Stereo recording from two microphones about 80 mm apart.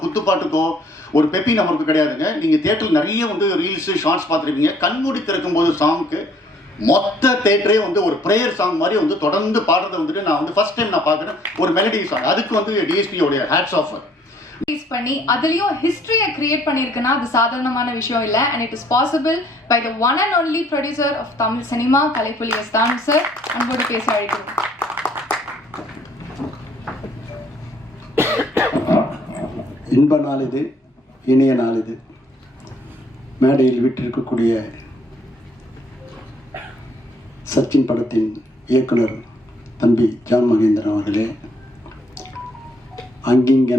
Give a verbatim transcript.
குத்துப்பாட்டுக்கோ ஒரு பெப்பி நமக்கு கிடையாதுங்க. நீங்கள் தேட்டரில் நிறைய வந்து ரீல்ஸு ஷார்ட்ஸ் பார்த்துருப்பீங்க. கண்மூடி திறக்கும் போது சாங்க்கு மொத்த தேட்டரே வந்து ஒரு ப்ரேயர் சாங் மாதிரி வந்து தொடர்ந்து பாடுறதை வந்துட்டு நான் வந்து ஃபர்ஸ்ட் டைம் நான் பார்க்குறேன். ஒரு மெலடி சாங், அதுக்கு வந்து டிஎஸ்பியோடைய ஹேட்ஸ் ஆஃப் பண்ணி அதுலயும் ஹிஸ்டரியை கிரியேட் பண்ணியிருக்குன்னா அது சாதாரணமான விஷயம் இல்லை. And it is possible by the one and only producer of Tamil cinema, Kalaipuli S Thanu sir. அன்போடு பேச அழைக்கிறோம். இன்ப நாள் இது, இனிய நாள் இது. மேடையில் விட்டிருக்கக்கூடிய சச்சின் படத்தின் இயக்குனர் தம்பி ஜான் மகேந்திரன் அவர்களே, அங்கிங்க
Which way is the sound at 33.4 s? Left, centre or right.
Left.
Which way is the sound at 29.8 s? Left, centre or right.
Left.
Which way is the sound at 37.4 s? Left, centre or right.
Left.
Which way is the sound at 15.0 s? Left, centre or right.
Left.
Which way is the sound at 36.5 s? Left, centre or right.
Right.